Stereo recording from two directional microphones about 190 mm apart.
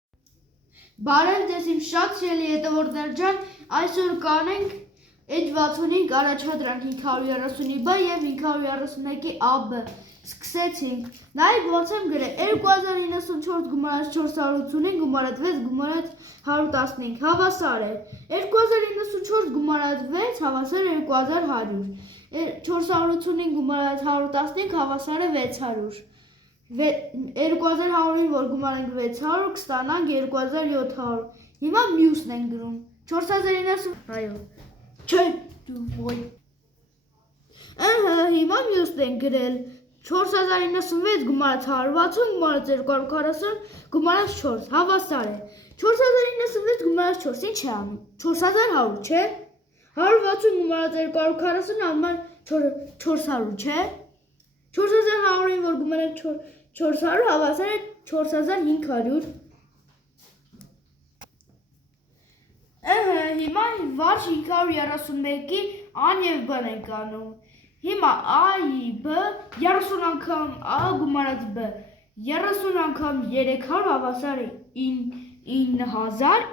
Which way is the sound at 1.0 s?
10° right (ahead or behind).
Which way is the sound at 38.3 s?
15° left (ahead or behind).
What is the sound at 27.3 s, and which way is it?
Speech, 20° right (ahead or behind).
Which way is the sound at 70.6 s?
10° left (ahead or behind).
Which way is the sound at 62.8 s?
10° left (ahead or behind).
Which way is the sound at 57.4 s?
10° left (ahead or behind).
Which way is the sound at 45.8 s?
15° left (ahead or behind).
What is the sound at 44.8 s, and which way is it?
A woman's voice, 70° right (ahead or behind).